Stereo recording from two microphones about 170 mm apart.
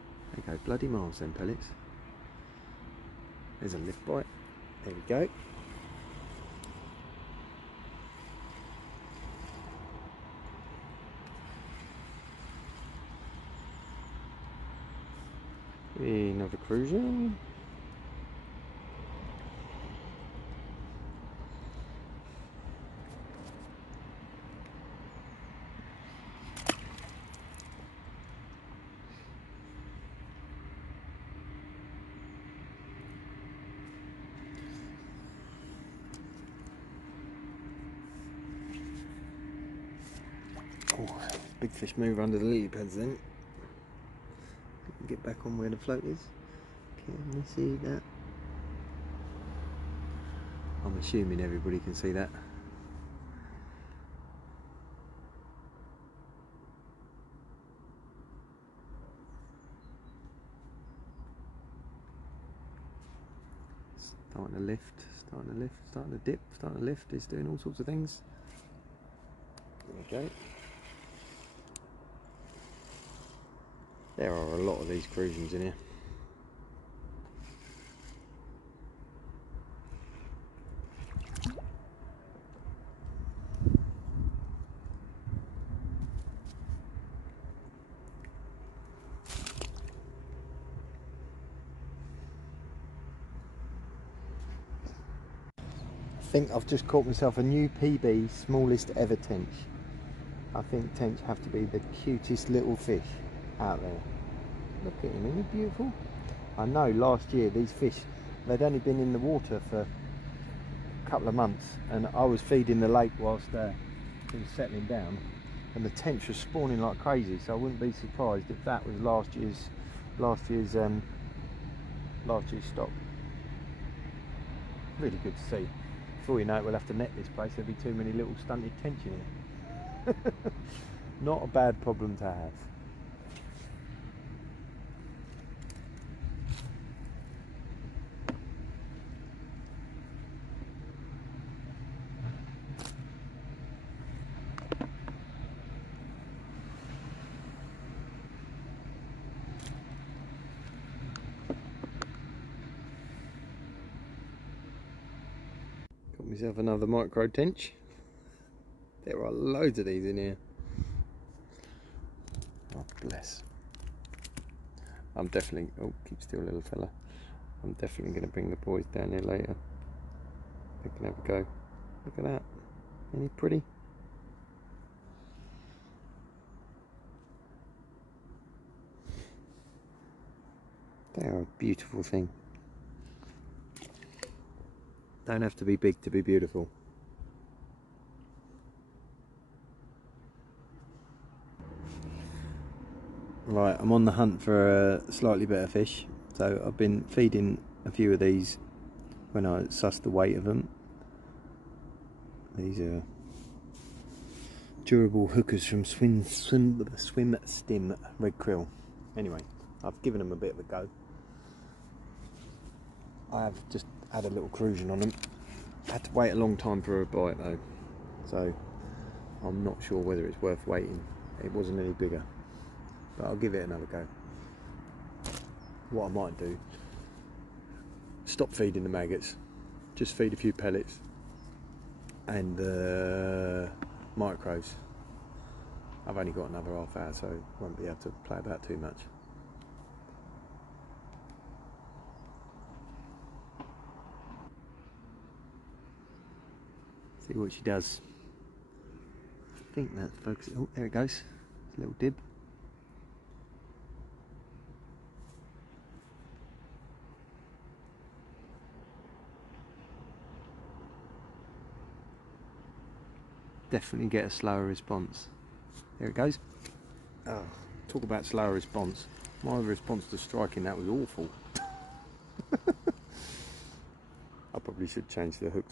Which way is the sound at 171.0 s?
10° right (ahead or behind).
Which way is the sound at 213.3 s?
30° right (ahead or behind).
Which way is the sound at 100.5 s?
20° left (ahead or behind).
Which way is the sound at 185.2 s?
5° right (ahead or behind).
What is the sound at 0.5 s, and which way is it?
Speech, 10° right (ahead or behind).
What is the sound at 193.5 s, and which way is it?
Speech, 10° right (ahead or behind).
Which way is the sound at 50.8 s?
10° right (ahead or behind).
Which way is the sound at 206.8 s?
15° right (ahead or behind).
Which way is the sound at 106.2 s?
15° left (ahead or behind).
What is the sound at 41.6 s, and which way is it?
Speech, 10° right (ahead or behind).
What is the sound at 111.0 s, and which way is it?
Speech, 10° left (ahead or behind).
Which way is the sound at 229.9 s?
10° right (ahead or behind).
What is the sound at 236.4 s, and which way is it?
Speech, 10° right (ahead or behind).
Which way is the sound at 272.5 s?
20° right (ahead or behind).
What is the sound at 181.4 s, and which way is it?
Speech, 5° right (ahead or behind).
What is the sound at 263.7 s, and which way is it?
Speech, 5° right (ahead or behind).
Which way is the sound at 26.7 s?
10° left (ahead or behind).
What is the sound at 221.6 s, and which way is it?
Speech, 20° right (ahead or behind).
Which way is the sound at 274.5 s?
15° right (ahead or behind).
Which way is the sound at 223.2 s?
20° right (ahead or behind).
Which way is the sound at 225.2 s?
15° right (ahead or behind).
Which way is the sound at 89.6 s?
10° left (ahead or behind).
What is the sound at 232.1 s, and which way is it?
Speech, 15° right (ahead or behind).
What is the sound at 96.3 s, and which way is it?
Speech, 20° left (ahead or behind).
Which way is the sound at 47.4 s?
5° right (ahead or behind).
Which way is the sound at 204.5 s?
60° right (ahead or behind).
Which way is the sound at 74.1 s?
10° right (ahead or behind).